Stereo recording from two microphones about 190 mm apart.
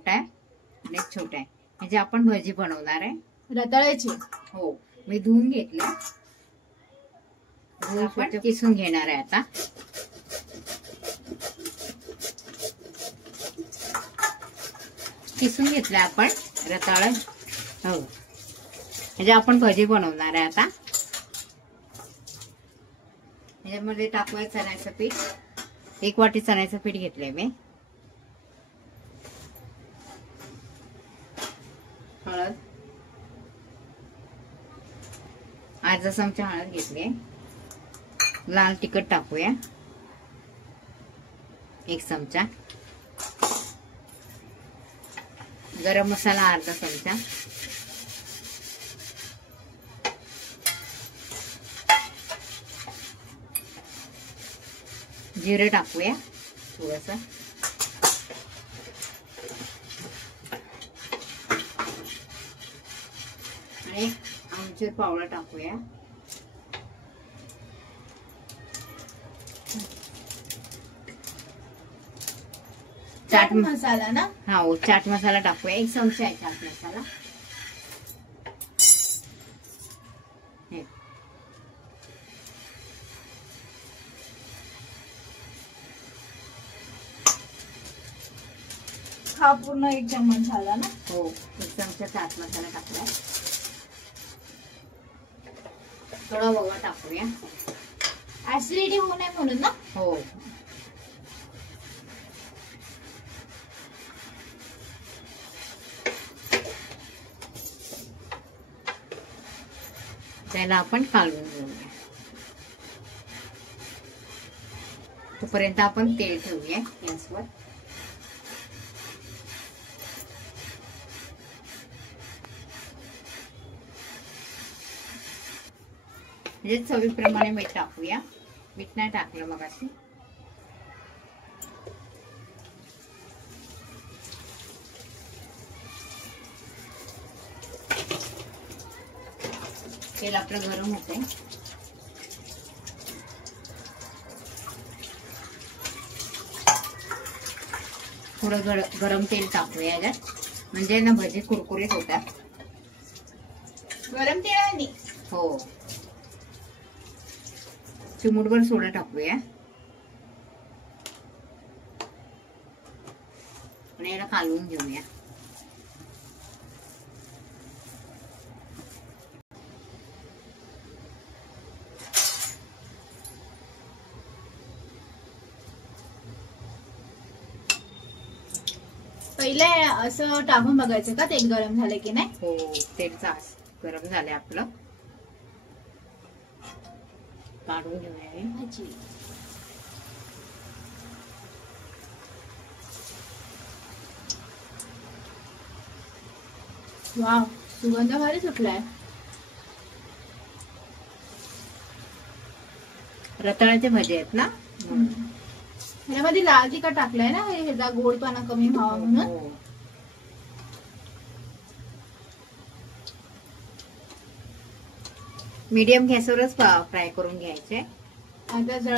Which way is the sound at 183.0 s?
50° right (ahead or behind).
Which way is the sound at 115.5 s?
55° right (ahead or behind).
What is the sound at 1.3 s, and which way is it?
Speech, 55° right (ahead or behind).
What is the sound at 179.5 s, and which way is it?
A woman's voice, 20° left (ahead or behind).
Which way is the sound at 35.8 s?
50° right (ahead or behind).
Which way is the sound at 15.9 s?
60° right (ahead or behind).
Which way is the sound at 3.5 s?
25° left (ahead or behind).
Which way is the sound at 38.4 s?
50° right (ahead or behind).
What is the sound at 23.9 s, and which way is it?
Speech, 65° right (ahead or behind).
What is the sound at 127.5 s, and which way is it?
Speech, 50° right (ahead or behind).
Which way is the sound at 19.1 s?
40° right (ahead or behind).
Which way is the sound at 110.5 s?
50° right (ahead or behind).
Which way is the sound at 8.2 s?
55° right (ahead or behind).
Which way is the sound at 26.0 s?
40° right (ahead or behind).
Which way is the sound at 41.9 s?
45° right (ahead or behind).